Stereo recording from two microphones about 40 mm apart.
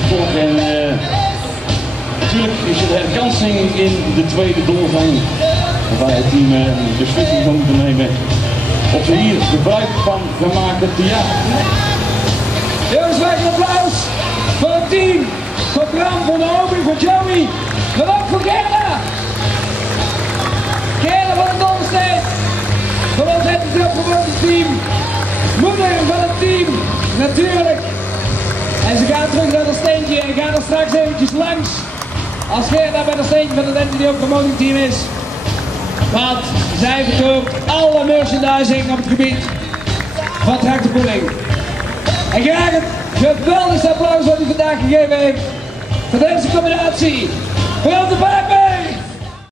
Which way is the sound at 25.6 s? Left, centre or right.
Right.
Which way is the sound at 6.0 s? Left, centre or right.
Centre.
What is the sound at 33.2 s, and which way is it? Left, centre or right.
Speech, right.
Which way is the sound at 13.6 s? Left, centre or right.
Right.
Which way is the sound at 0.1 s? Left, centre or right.
Centre.